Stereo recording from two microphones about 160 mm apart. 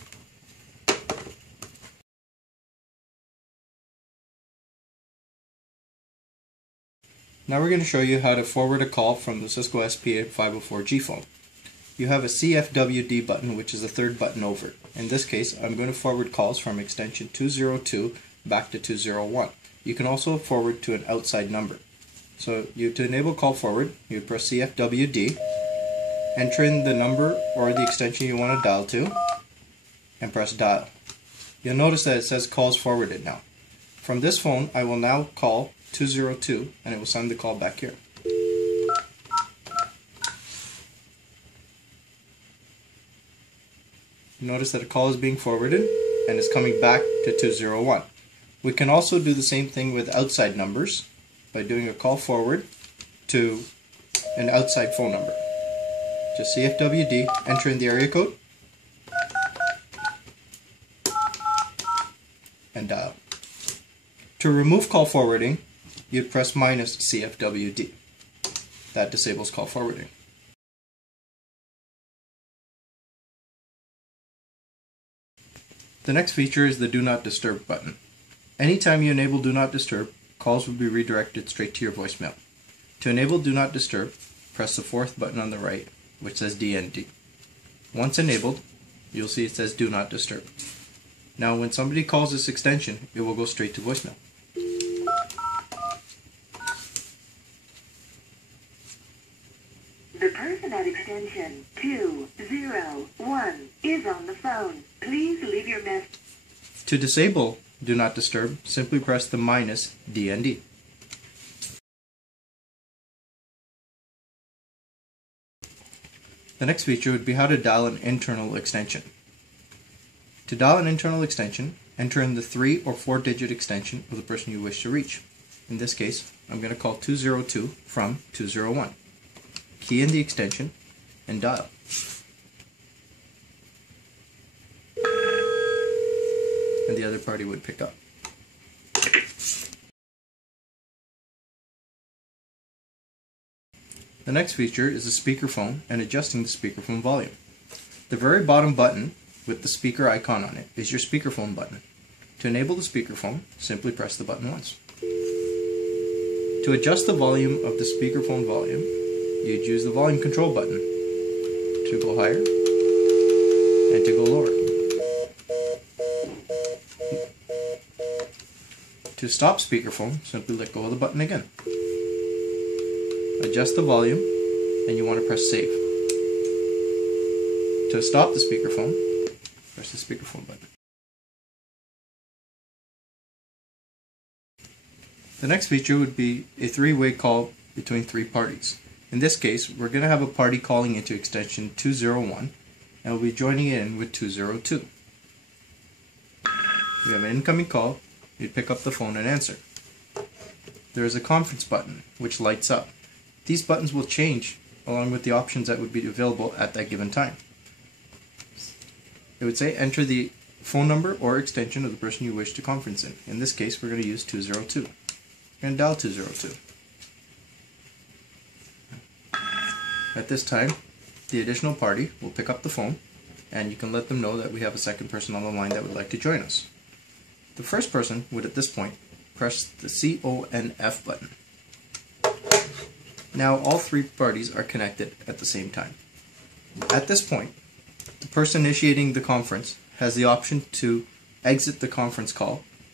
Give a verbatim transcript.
Now we're going to show you how to forward a call from the Cisco S P eight five oh four G phone. You have a C F W D button, which is the third button over. In this case, I'm going to forward calls from extension two zero two back to two zero one. You can also forward to an outside number. So you to enable call forward, you press C F W D, enter in the number or the extension you want to dial to, and press dial. You'll notice that it says calls forwarded now. From this phone, I will now call two zero two and it will send the call back here. Notice that a call is being forwarded and is coming back to two zero one. We can also do the same thing with outside numbers by doing a call forward to an outside phone number. Just C F W D, enter in the area code, and dial. To remove call forwarding, you press minus C F W D. That disables call forwarding. The next feature is the Do Not Disturb button. Anytime you enable Do Not Disturb, calls will be redirected straight to your voicemail. To enable Do Not Disturb, press the fourth button on the right, which says D N D. Once enabled, you'll see it says Do Not Disturb. Now when somebody calls this extension, it will go straight to voicemail. The person at extension two zero one is on the phone. Please leave your message. To disable Do Not Disturb, simply press the minus D N D. The next feature would be how to dial an internal extension. To dial an internal extension, enter in the three or four digit extension of the person you wish to reach. In this case, I'm going to call two zero two from two zero one. Key in the extension and dial. And the other party would pick up. The next feature is the speakerphone and adjusting the speakerphone volume. The very bottom button with the speaker icon on it is your speakerphone button. To enable the speakerphone, simply press the button once. To adjust the volume of the speakerphone volume, you'd use the volume control button to go higher and to go lower. To stop speakerphone, simply let go of the button again. Adjust the volume and you want to press save. To stop the speakerphone, press the speakerphone button. The next feature would be a three-way call between three parties. In this case, we're going to have a party calling into extension two zero one and we'll be joining in with two zero two. We have an incoming call, you'd pick up the phone and answer. There is a conference button which lights up. These buttons will change along with the options that would be available at that given time. It would say enter the phone number or extension of the person you wish to conference in. In this case, we're going to use two zero two. We're going to dial two zero two. At this time, the additional party will pick up the phone and you can let them know that we have a second person on the line that would like to join us. The first person would at this point press the C O N F button. Now all three parties are connected at the same time. At this point, the person initiating the conference has the option to exit the conference call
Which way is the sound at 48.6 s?
65° left (ahead or behind).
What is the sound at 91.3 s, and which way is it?
Speech, 65° left (ahead or behind).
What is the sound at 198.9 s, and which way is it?
Speech, 60° left (ahead or behind).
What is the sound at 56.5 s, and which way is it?
Speech, 80° left.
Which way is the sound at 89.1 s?
80° left.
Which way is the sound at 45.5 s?
65° left (ahead or behind).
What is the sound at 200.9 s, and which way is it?
Speech, 60° left (ahead or behind).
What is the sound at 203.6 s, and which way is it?
Speech, 50° left (ahead or behind).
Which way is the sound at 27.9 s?
65° left (ahead or behind).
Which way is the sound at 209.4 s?
55° left (ahead or behind).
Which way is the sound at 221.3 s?
60° left (ahead or behind).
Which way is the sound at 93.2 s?
70° left (ahead or behind).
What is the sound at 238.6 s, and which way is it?
Speech, 60° left (ahead or behind).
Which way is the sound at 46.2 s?
75° left (ahead or behind).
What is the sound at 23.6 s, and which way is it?
Speech, 60° left (ahead or behind).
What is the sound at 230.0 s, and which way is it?
Speech, 55° left (ahead or behind).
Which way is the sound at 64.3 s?
80° left.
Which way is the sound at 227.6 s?
55° left (ahead or behind).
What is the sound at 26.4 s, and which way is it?
Speech, 70° left (ahead or behind).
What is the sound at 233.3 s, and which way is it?
Speech, 45° left (ahead or behind).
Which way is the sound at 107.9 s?
65° left (ahead or behind).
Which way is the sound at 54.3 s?
75° left (ahead or behind).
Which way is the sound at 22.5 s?
70° left (ahead or behind).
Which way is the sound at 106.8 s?
75° left (ahead or behind).